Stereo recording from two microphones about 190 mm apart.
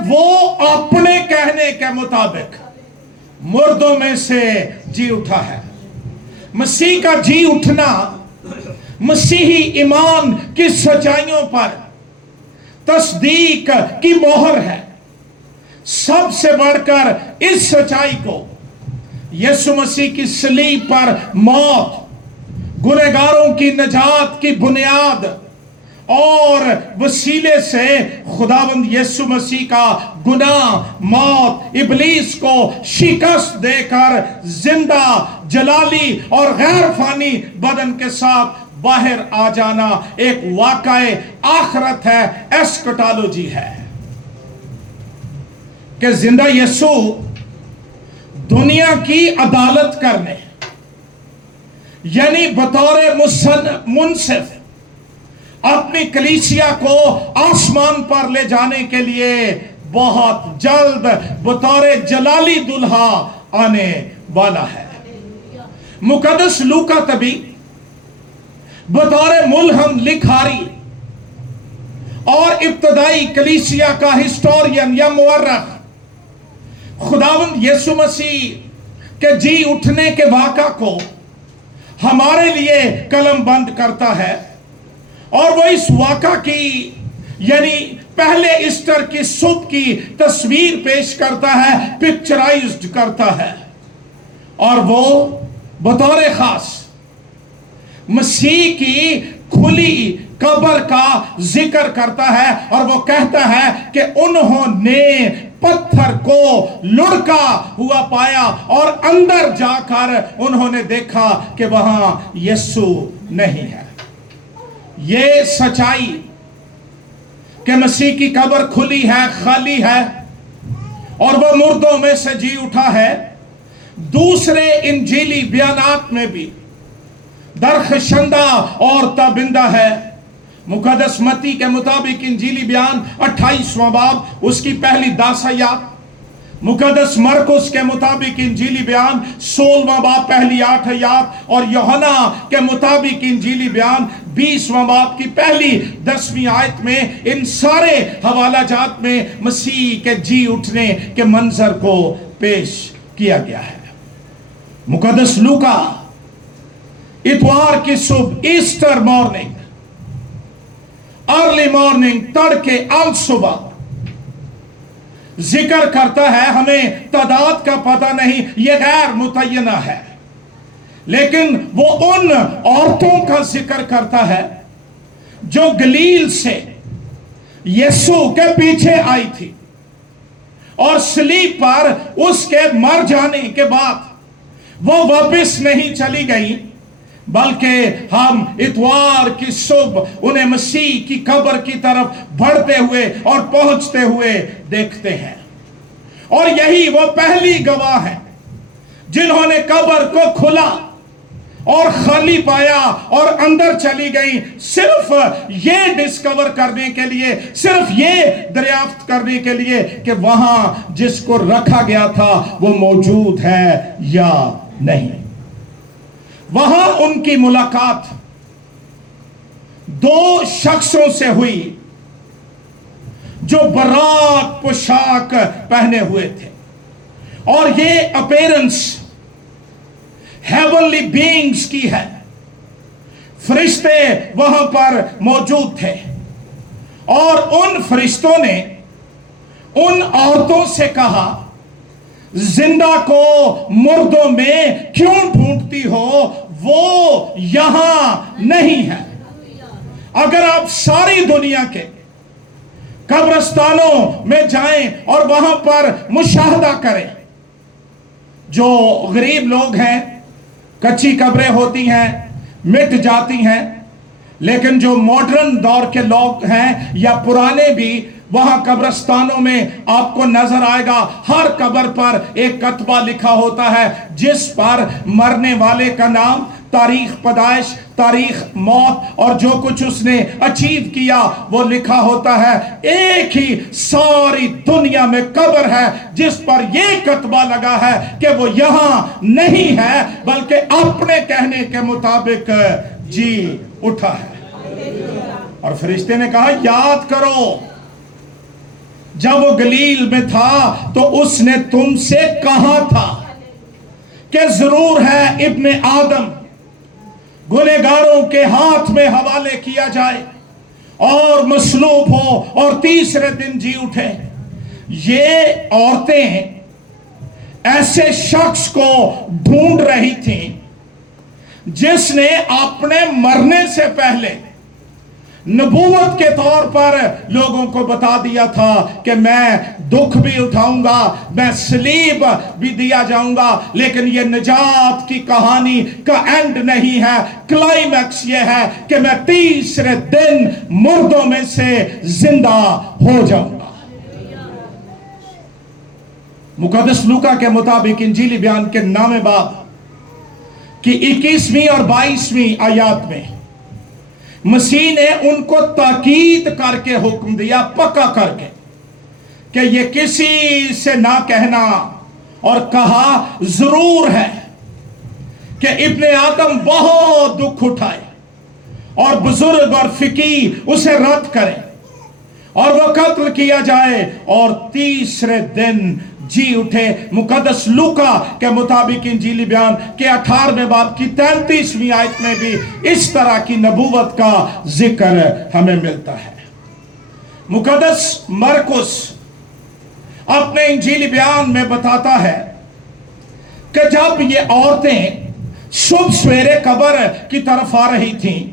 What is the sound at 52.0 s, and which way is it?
A man's voice, 55° right (ahead or behind).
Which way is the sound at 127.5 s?
50° right (ahead or behind).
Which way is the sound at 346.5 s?
50° right (ahead or behind).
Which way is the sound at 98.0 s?
50° right (ahead or behind).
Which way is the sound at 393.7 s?
55° right (ahead or behind).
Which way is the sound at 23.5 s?
50° right (ahead or behind).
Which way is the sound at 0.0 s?
50° right (ahead or behind).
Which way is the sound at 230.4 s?
50° right (ahead or behind).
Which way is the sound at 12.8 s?
50° right (ahead or behind).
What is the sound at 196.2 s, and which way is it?
A man's voice, 50° right (ahead or behind).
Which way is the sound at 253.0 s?
50° right (ahead or behind).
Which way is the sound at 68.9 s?
50° right (ahead or behind).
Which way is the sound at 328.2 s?
50° right (ahead or behind).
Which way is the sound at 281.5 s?
50° right (ahead or behind).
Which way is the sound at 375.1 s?
50° right (ahead or behind).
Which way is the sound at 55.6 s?
50° right (ahead or behind).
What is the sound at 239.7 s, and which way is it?
A man's voice, 50° right (ahead or behind).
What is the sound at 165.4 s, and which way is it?
A man's voice, 50° right (ahead or behind).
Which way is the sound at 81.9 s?
50° right (ahead or behind).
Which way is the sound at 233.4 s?
50° right (ahead or behind).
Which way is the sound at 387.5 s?
50° right (ahead or behind).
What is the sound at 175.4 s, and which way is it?
A man's voice, 50° right (ahead or behind).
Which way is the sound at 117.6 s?
50° right (ahead or behind).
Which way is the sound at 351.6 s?
50° right (ahead or behind).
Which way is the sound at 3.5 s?
50° right (ahead or behind).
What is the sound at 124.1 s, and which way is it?
A man's voice, 50° right (ahead or behind).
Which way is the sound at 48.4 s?
55° right (ahead or behind).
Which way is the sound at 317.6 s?
50° right (ahead or behind).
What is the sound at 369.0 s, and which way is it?
Speech, 50° right (ahead or behind).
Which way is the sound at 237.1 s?
55° right (ahead or behind).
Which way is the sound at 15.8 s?
50° right (ahead or behind).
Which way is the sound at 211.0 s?
50° right (ahead or behind).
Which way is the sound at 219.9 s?
50° right (ahead or behind).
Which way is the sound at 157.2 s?
50° right (ahead or behind).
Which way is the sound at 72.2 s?
50° right (ahead or behind).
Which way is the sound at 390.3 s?
55° right (ahead or behind).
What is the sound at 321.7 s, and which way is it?
A man's voice, 50° right (ahead or behind).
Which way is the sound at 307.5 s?
50° right (ahead or behind).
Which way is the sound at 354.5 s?
50° right (ahead or behind).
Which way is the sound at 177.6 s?
50° right (ahead or behind).